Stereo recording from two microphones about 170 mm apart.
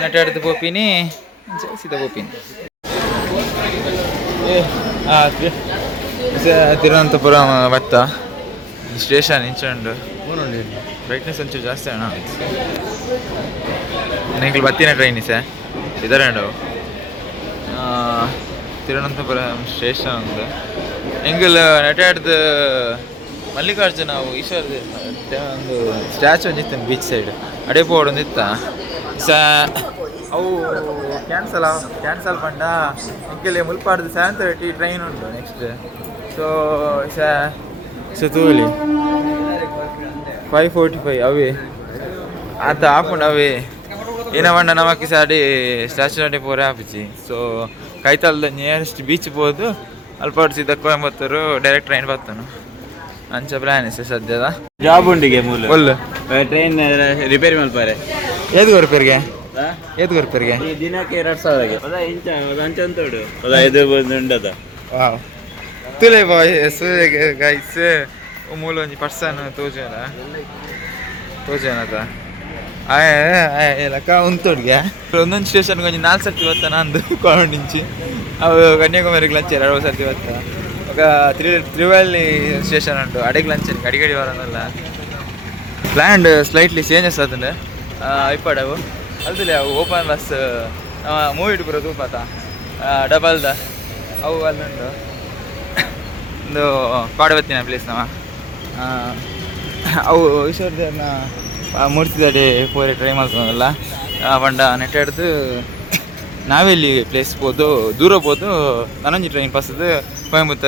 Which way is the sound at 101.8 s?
55° right (ahead or behind).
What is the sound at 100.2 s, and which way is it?
Speech, 45° right (ahead or behind).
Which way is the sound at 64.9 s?
60° right (ahead or behind).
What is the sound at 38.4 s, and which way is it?
Speech, 35° right (ahead or behind).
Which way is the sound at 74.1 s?
60° right (ahead or behind).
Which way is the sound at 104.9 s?
25° right (ahead or behind).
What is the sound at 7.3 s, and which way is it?
Speech, 25° right (ahead or behind).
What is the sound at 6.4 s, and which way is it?
A man's voice, 55° right (ahead or behind).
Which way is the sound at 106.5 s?
35° right (ahead or behind).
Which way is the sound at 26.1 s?
35° right (ahead or behind).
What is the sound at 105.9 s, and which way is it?
Vehicle, 50° right (ahead or behind).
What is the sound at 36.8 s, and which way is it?
A man's voice, 5° left (ahead or behind).